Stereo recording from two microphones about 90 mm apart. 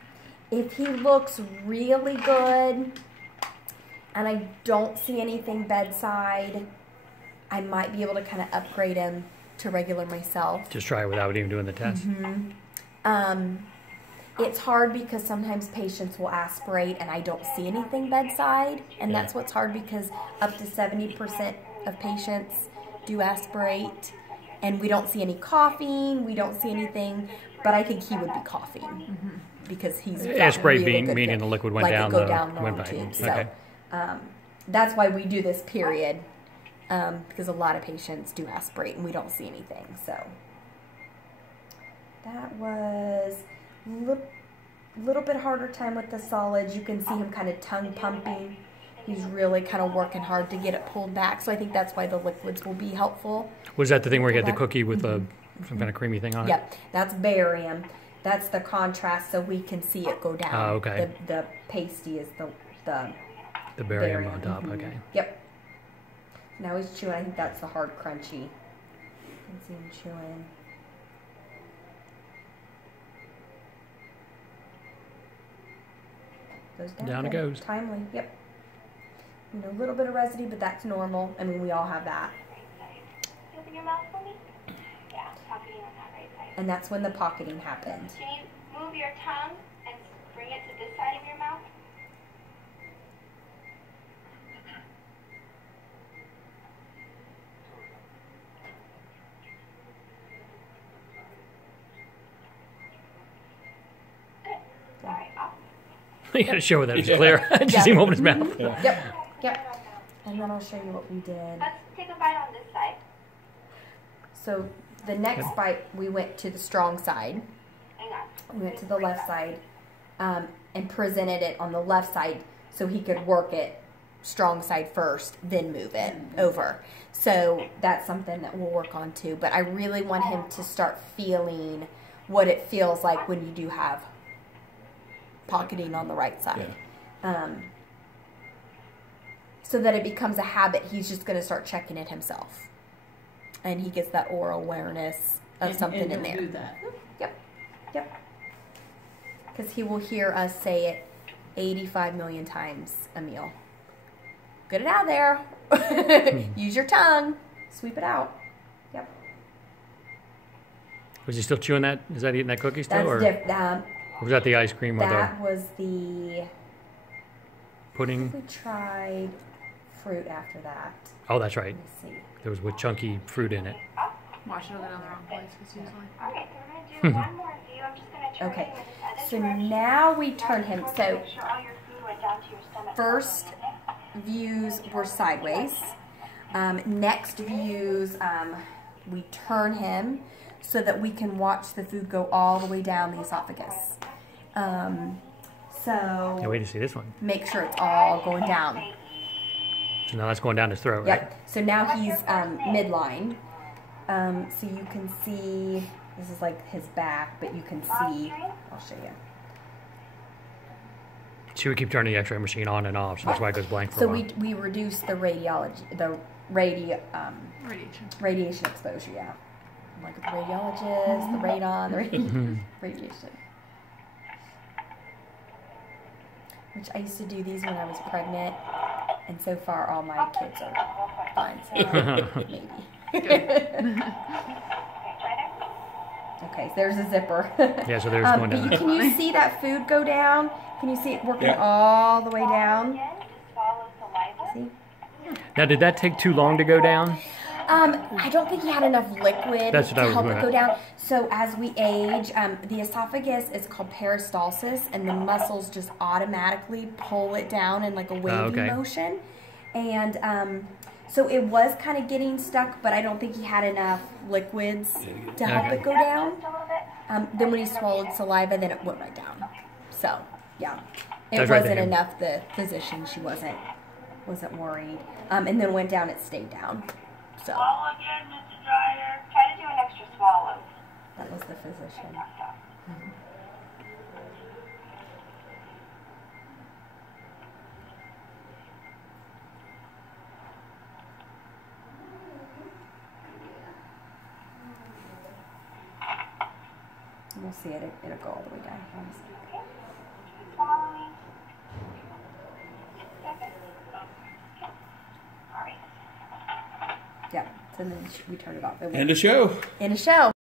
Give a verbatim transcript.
If he looks really good and I don't see anything bedside, I might be able to kind of upgrade him to regular myself. Just try it without even doing the test. Mm-hmm. Um, it's hard because sometimes patients will aspirate and I don't see anything bedside. And yeah. that's what's hard because up to seventy percent of patients do aspirate. And we don't see any coughing. We don't see anything. But I think he would be coughing. Mm-hmm. Because he's aspirate really being meaning the liquid went like down, go the, down the windpipe. Tube. So okay. um, that's why we do this period um, because a lot of patients do aspirate and we don't see anything. So that was a little, little bit harder time with the solids. You can see him kind of tongue pumping. He's really kind of working hard to get it pulled back. So I think that's why the liquids will be helpful. Was that the thing where you had the cookie with mm-hmm. a some kind of creamy thing on it? Yep, that's barium. That's the contrast, so we can see it go down. Oh, okay. The, the pasty is the the, the barium, barium on top. Mm-hmm. Okay. Yep. Now he's chewing. I think that's the hard crunchy. You can see him chewing. Goes down. Down it goes. Timely. Yep. You know, a little bit of residue, but that's normal. I mean, we all have that. Open your mouth for me. Yeah, pocketing on that right side. And that's when the pocketing happened. Can you move your tongue and bring it to this side of your mouth? Good. All right, off. You got to show her that it's yeah. clear. Just yep. see him open his mouth. Yeah. Yep. Yep. And then I'll show you what we did. Let's take a bite on this side. So the next okay. bite, we went to the strong side. Hang on. We went to the left side um, and presented it on the left side so he could work it strong side first, then move it over. So that's something that we'll work on too. But I really want him to start feeling what it feels like when you do have pocketing on the right side. Yeah. Um, so that it becomes a habit. He's just going to start checking it himself. And he gets that oral awareness of and, something and in there. Do that. Yep. Yep. Because he will hear us say it eighty-five million times a meal. Get it out of there. Use your tongue. Sweep it out. Yep. Was he still chewing that? Is that eating that cookie still? That's or, diff um, or was that the ice cream? That or the was the pudding. I think we tried fruit after that. Oh, that's right. Let me see. There was with chunky fruit in it. Watch it over in the wrong place. Okay, so we're gonna do one more view. I'm just gonna turn okay. So now we turn him. So first views were sideways. Um, next views, um, we turn him so that we can watch the food go all the way down the esophagus. Um, so yeah, wait to see this one. Make sure it's all going down. So now that's going down his throat, right? Yep. So now he's um, midline. Um, so you can see, this is like his back, but you can see, I'll show you. So we keep turning the X-ray machine on and off, so that's why it goes blank for so a while. So we, we reduce the radiology, the radi, um, radiation. radiation exposure, yeah. Like with the radiologist, the radon, the radi radiation. Which I used to do these when I was pregnant, and so far all my kids are fine, so maybe. Okay, so there's a zipper. Yeah, so there's um, going down. Can you see that food go down? Can you see it working yeah. all the way down? See? Now, did that take too long to go down? Um, I don't think he had enough liquid That's to help it go down. So as we age, um, the esophagus is called peristalsis, and the muscles just automatically pull it down in like a wavy oh, okay. motion. And um, so it was kind of getting stuck, but I don't think he had enough liquids to help okay. it go down. Um, then when he swallowed saliva, then it went right down. So, yeah. It That's wasn't right enough. The physician, she wasn't wasn't worried. Um, and then went down, it stayed down. So. Swallow again, Mister Dreier. Try to do an extra swallow. That was the physician. Mm-hmm. We'll see it. It'll go all the way down. Okay. Swallowing. Second. All right. Yeah. So then we turn it off. End of show. End of show.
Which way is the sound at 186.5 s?
45° right (ahead or behind).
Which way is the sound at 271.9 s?
90° right.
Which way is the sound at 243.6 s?
5° right (ahead or behind).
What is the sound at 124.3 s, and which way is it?
A woman's voice, 65° right (ahead or behind).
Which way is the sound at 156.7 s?
85° right.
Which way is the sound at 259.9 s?
50° right (ahead or behind).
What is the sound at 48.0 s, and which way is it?
A woman's voice, 40° right (ahead or behind).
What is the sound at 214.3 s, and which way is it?
Speech, 45° right (ahead or behind).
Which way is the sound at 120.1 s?
50° right (ahead or behind).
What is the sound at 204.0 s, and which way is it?
A woman's voice, 60° right (ahead or behind).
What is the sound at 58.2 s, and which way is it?
A woman's voice, 60° right (ahead or behind).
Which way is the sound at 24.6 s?
65° right (ahead or behind).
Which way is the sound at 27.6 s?
60° right (ahead or behind).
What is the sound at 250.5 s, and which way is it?
Speech, 55° right (ahead or behind).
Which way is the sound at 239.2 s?
70° right (ahead or behind).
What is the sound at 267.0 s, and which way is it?
A woman's voice, 60° right (ahead or behind).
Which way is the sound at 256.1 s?
55° right (ahead or behind).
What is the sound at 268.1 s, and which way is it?
A woman's voice, 85° right.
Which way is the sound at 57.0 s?
45° right (ahead or behind).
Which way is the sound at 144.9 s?
65° right (ahead or behind).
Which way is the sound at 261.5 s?
40° right (ahead or behind).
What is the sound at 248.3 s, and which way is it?
A woman's voice, 65° right (ahead or behind).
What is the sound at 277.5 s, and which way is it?
Music, 10° right (ahead or behind).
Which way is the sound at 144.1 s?
80° right.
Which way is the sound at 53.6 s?
5° right (ahead or behind).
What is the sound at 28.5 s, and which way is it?
A woman's voice, 45° right (ahead or behind).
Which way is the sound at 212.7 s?
15° right (ahead or behind).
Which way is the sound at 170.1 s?
35° right (ahead or behind).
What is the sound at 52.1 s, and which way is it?
A woman's voice, 60° right (ahead or behind).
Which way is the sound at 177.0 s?
Centre (ahead or behind).